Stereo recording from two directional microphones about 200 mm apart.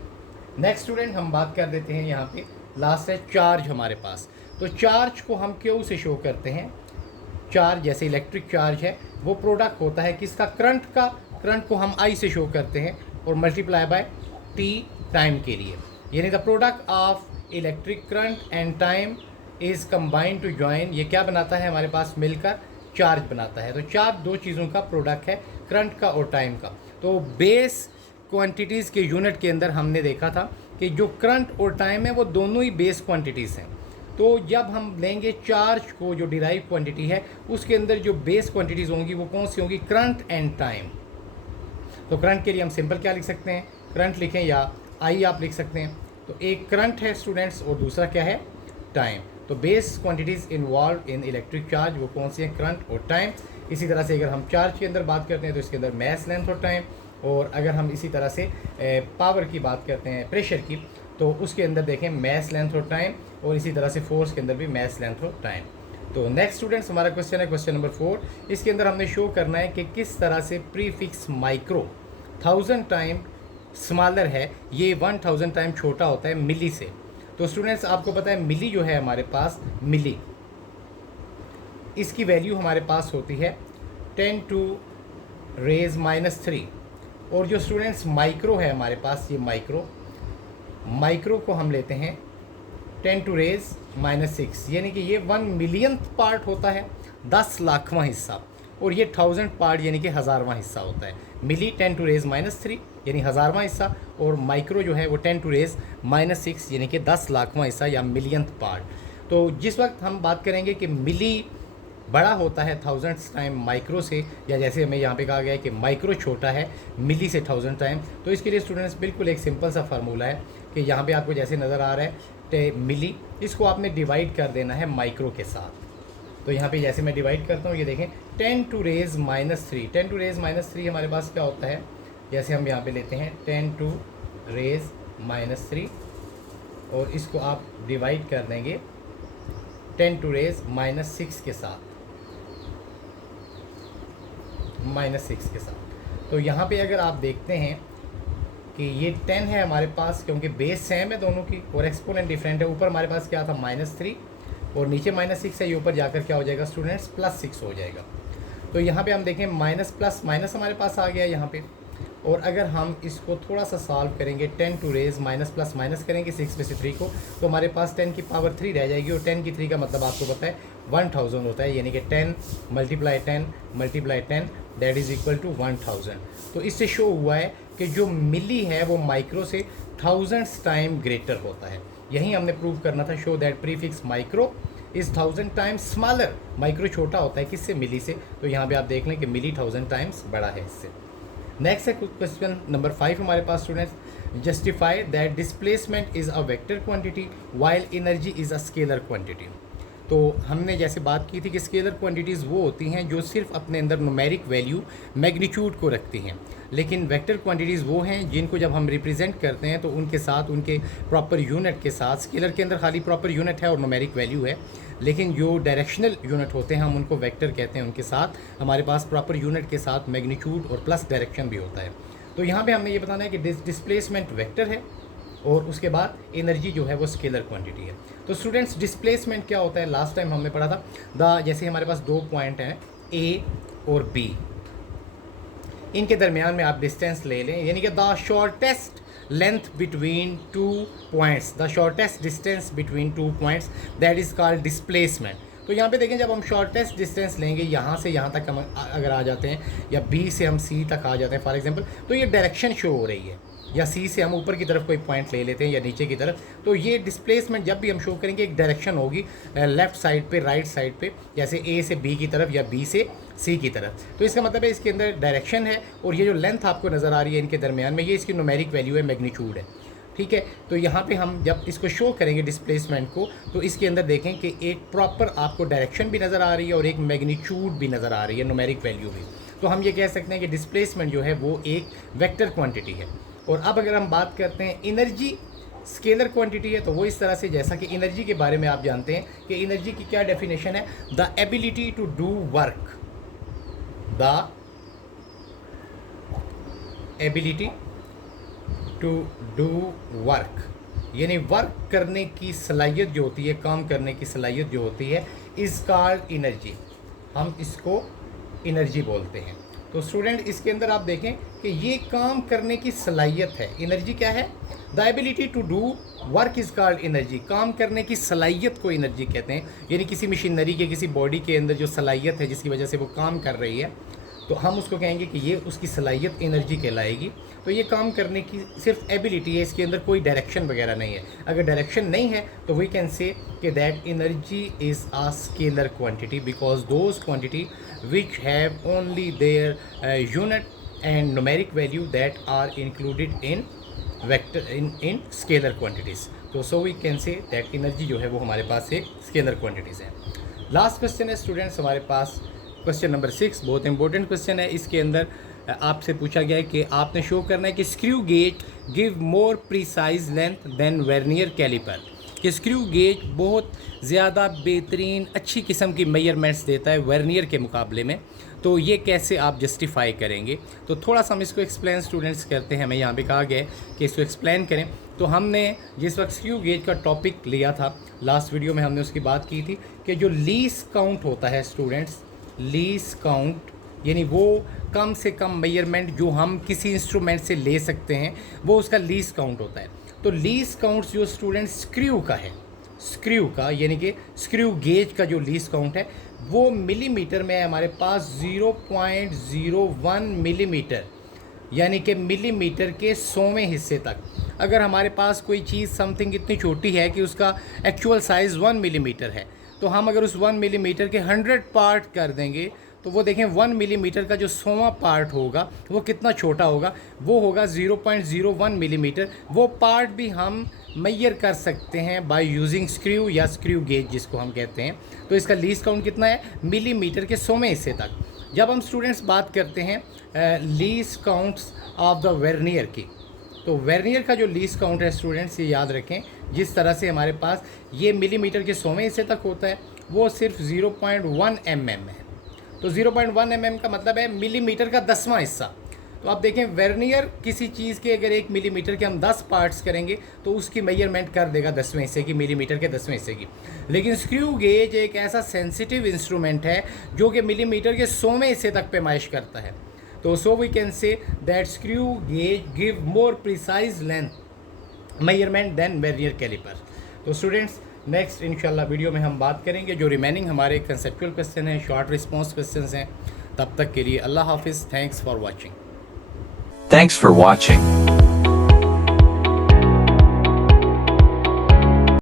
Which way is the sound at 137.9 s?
55° left (ahead or behind).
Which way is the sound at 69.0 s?
55° left (ahead or behind).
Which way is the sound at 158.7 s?
55° left (ahead or behind).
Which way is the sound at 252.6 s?
55° left (ahead or behind).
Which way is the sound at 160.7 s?
55° left (ahead or behind).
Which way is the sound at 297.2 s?
60° left (ahead or behind).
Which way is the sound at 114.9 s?
55° left (ahead or behind).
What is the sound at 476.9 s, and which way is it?
Speech, centre (ahead or behind).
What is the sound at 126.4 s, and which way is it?
Speech, 55° left (ahead or behind).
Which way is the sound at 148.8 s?
55° left (ahead or behind).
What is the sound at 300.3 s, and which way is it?
Speech, 60° left (ahead or behind).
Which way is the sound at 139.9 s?
55° left (ahead or behind).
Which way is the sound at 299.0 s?
60° left (ahead or behind).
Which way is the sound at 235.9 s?
55° left (ahead or behind).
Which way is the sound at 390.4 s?
55° left (ahead or behind).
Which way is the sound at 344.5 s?
60° left (ahead or behind).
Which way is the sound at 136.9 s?
50° left (ahead or behind).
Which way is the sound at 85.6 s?
55° left (ahead or behind).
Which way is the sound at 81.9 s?
55° left (ahead or behind).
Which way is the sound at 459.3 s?
55° left (ahead or behind).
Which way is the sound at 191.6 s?
55° left (ahead or behind).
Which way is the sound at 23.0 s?
55° left (ahead or behind).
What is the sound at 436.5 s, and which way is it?
Speech, 55° left (ahead or behind).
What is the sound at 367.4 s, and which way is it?
Speech, 60° left (ahead or behind).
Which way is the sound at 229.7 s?
55° left (ahead or behind).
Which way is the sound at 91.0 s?
55° left (ahead or behind).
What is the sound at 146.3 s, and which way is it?
Speech, 55° left (ahead or behind).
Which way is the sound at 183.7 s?
55° left (ahead or behind).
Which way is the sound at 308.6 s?
55° left (ahead or behind).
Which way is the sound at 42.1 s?
55° left (ahead or behind).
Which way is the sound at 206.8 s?
60° left (ahead or behind).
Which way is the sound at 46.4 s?
55° left (ahead or behind).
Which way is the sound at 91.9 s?
55° left (ahead or behind).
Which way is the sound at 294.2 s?
60° left (ahead or behind).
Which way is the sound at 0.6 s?
50° left (ahead or behind).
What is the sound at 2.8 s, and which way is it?
Speech, 55° left (ahead or behind).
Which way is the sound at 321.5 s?
60° left (ahead or behind).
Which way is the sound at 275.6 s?
55° left (ahead or behind).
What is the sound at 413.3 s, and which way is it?
Speech, 55° left (ahead or behind).